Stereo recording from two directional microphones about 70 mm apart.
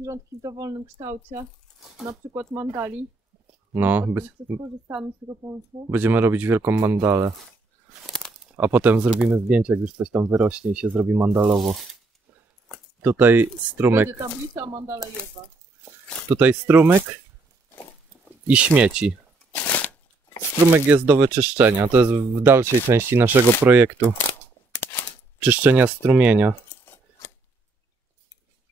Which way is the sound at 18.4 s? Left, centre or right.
Centre.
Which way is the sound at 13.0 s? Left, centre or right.
Right.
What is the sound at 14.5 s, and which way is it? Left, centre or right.
Speech, right.